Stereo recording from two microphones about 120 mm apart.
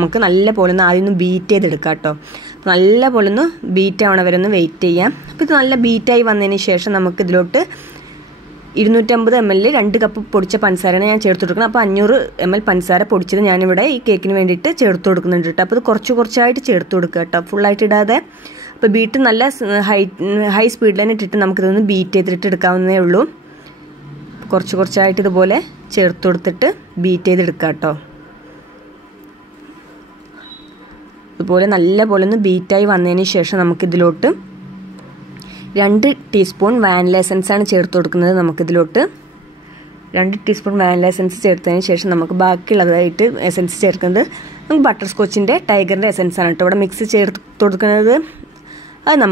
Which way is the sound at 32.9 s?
35° right (ahead or behind).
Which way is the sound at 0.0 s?
30° right (ahead or behind).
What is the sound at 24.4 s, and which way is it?
Speech, 30° right (ahead or behind).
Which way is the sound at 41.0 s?
35° right (ahead or behind).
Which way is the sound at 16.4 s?
30° right (ahead or behind).